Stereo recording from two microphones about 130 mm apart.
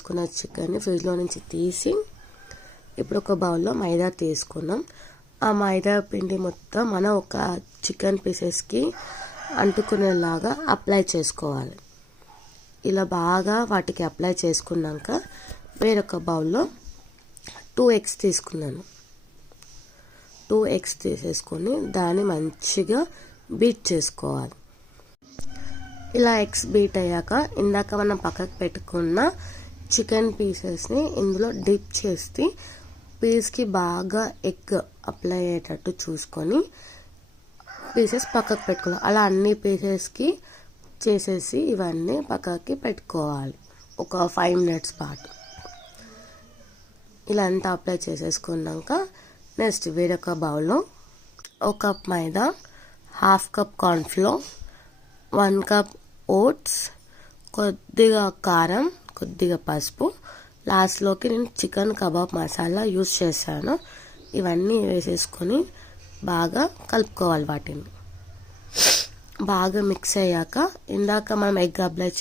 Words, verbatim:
తీసుకున్న చికెన్ని ఫ్రిడ్జ్లో నుంచి తీసి ఇప్పుడు ఒక బౌల్లో మైదా తీసుకున్నాం. ఆ మైదా పిండి మొత్తం మనం ఒక చికెన్ పీసెస్కి అంటుకునేలాగా అప్లై చేసుకోవాలి. ఇలా బాగా వాటికి అప్లై చేసుకున్నాక వేరొక బౌల్లో టూ ఎగ్స్ తీసుకున్నాను. టూ ఎగ్స్ తీసేసుకొని దాన్ని మంచిగా బీట్ చేసుకోవాలి. ఇలా ఎగ్స్ బీట్ అయ్యాక ఇందాక మనం పక్కకు పెట్టుకున్న చికెన్ పీసెస్ని ఇందులో డిప్ చేసి పీస్కి బాగా ఎగ్ అప్లై అయ్యేటట్టు చూసుకొని పీసెస్ పక్కకు పెట్టుకోవాలి. అలా అన్ని పీసెస్కి చేసేసి ఇవన్నీ పక్కకి పెట్టుకోవాలి ఒక ఫైవ్ మినిట్స్ పాటు. ఇలా అంతా అప్లై చేసేసుకున్నాక నెక్స్ట్ వేరొక బౌల్లో ఒక కప్ మైదా, half cup cornflour, one cup oats, కొద్దిగా కారం, కొద్దిగా పసుపు, లాస్ట్లోకి నేను చికెన్ కబాబ్ మసాలా యూస్ చేశాను. ఇవన్నీ వేసేసుకొని బాగా కలుపుకోవాలి. వాటిని బాగా మిక్స్ అయ్యాక ఇందాక మనం ఎగ్ అప్లై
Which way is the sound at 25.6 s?
25° left (ahead or behind).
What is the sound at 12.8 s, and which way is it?
Speech, 25° left (ahead or behind).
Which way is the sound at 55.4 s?
25° left (ahead or behind).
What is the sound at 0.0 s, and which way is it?
Speech, 25° left (ahead or behind).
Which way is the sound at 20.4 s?
25° left (ahead or behind).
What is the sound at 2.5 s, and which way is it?
A woman's voice, 20° left (ahead or behind).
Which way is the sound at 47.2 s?
25° left (ahead or behind).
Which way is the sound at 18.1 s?
25° left (ahead or behind).